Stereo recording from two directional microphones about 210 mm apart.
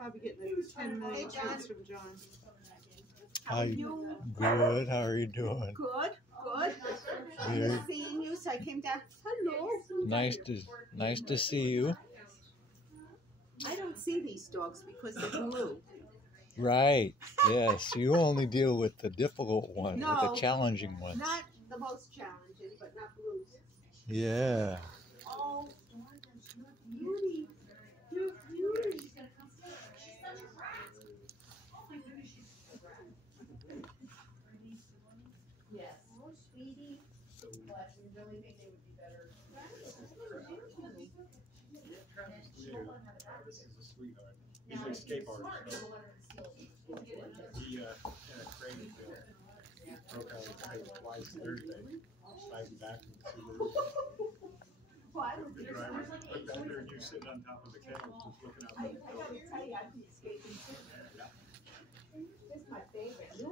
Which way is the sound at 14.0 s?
15° right (ahead or behind).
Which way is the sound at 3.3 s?
20° left (ahead or behind).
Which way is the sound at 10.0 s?
25° left (ahead or behind).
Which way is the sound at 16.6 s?
20° left (ahead or behind).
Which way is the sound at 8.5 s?
15° right (ahead or behind).